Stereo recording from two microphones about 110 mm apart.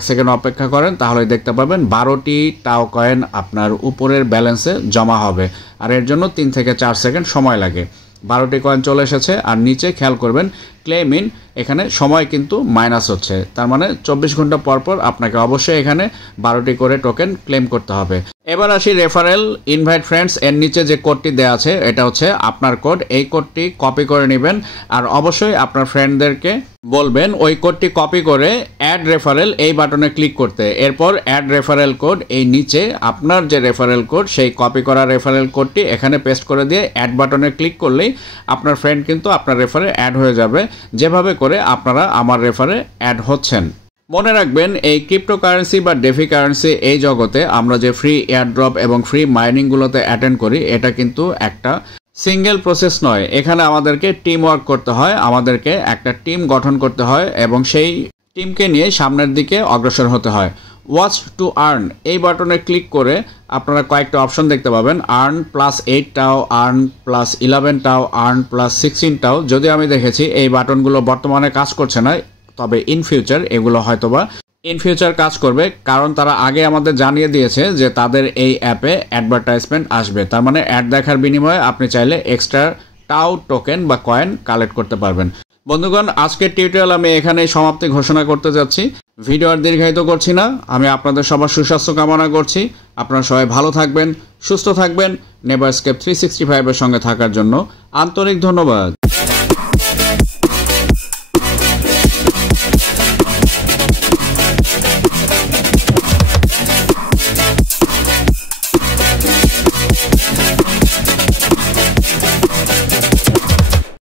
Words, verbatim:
Second অপেক্ষা করেন তাহলে দেখতে পাবেন বারোটি টাও কয়েন আপনার উপরের ব্যালেন্সে জমা হবে আর এর জন্য তিন থেকে চার সেকেন্ড সময় লাগে বারোটি কয়েন চলে এসেছে আর নিচে খেয়াল করবেন ক্লেম ইন এখানে সময় কিন্তু মাইনাস হচ্ছে তার মানে চব্বিশ ঘন্টা পর পর আপনাকে অবশ্যই এখানে বারোটি করে টোকেন ক্লেম করতে হবে এবার আসি রেফারেল ইনভাইট ফ্রেন্ডস এর নিচে যে কোডটি দেওয়া আছে এটা হচ্ছে আপনার কোড এই কোডটি কপি করে নেবেন আর অবশ্যই আপনার ফ্রেন্ডদেরকে বলবেন ওই কোডটি কপি করে অ্যাড রেফারেল এই বাটনে ক্লিক করতে এরপর অ্যাড রেফারেল কোড এই নিচে আপনার যে রেফারেল কোড সেই কপি করা রেফারেল কোডটি এখানে পেস্ট করে দিয়ে অ্যাড বাটনে ক্লিক করলেই আপনার ফ্রেন্ড কিন্তু আপনার রেফারে অ্যাড হয়ে যাবে যেভাবে করে আপনারা আমার রেফারে অ্যাড হচ্ছেন মনে রাখবেন এই ক্রিপ্টোকারেন্সি বা ডেফি কারেন্সি এই জগতে আমরা যে ফ্রি এয়ারড্রপ এবং ফ্রি মাইনিংগুলোতে অ্যাটেন্ড করি এটা কিন্তু একটা সিঙ্গেল প্রসেস নয় এখানে আমাদেরকে টিম ওয়ার্ক করতে হয় আমাদেরকে একটা টিম গঠন করতে হয় এবং সেই টিমকে নিয়ে সামনের দিকে অগ্রসর হতে হয় ওয়াচ টু আর্ন এই বাটনে ক্লিক করে আপনারা কয়েকটা অপশন দেখতে পাবেন আর্ন প্লাস এইট টাও আর্ন প্লাস ইলেভেন টাও আর্ন প্লাস সিক্সটিন টাও যদি আমি দেখেছি এই বাটনগুলো বর্তমানে কাজ করছে না তবে ইন ফিউচার এগুলো হয়তোবা ইন ফিউচার কাজ করবে কারণ তারা আগে আমাদের জানিয়ে দিয়েছে যে তাদের এই অ্যাপে অ্যাডভার্টাইজমেন্ট আসবে তার মানে অ্যাড দেখার বিনিময়ে আপনি চাইলে এক্সট্রা টাও টোকেন বা কয়েন কালেক্ট করতে পারবেন বন্ধুগণ আজকের টিউটোরিয়াল আমি এখানেই সমাপ্তি ঘোষণা করতে যাচ্ছি ভিডিও আর দীর্ঘায়িত করছি না আমি আপনাদের সবার সুস্বাস্থ্য কামনা করছি আপনারা সবাই ভালো থাকবেন সুস্থ থাকবেন নেভারস্কেপ থ্রি সিক্সটি ফাইভ এর সঙ্গে থাকার জন্য আন্তরিক ধন্যবাদ।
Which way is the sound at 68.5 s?
55° left (ahead or behind).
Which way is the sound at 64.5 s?
50° left (ahead or behind).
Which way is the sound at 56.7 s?
35° left (ahead or behind).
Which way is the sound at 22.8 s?
50° left (ahead or behind).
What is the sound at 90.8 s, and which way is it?
Speech, 45° left (ahead or behind).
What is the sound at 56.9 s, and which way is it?
Speech, 50° left (ahead or behind).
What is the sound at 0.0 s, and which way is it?
Speech, 45° left (ahead or behind).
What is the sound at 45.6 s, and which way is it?
Speech, 50° left (ahead or behind).